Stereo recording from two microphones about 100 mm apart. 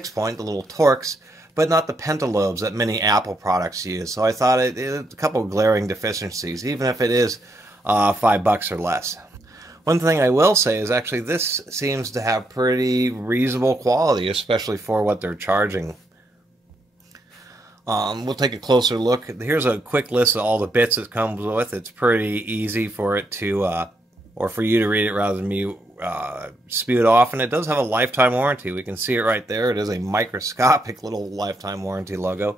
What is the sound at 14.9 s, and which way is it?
Speech, 20° right (ahead or behind).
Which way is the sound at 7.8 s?
20° right (ahead or behind).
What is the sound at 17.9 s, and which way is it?
Speech, 40° right (ahead or behind).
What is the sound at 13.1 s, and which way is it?
Speech, 20° right (ahead or behind).